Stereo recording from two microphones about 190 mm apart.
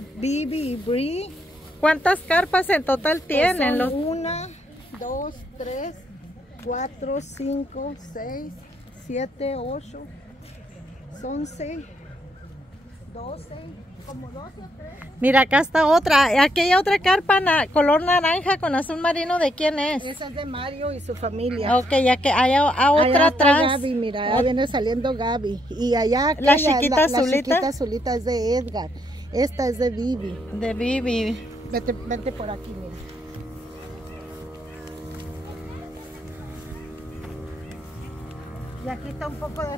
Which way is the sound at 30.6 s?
5° left (ahead or behind).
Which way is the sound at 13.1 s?
35° left (ahead or behind).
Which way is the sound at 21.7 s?
5° left (ahead or behind).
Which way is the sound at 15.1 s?
5° right (ahead or behind).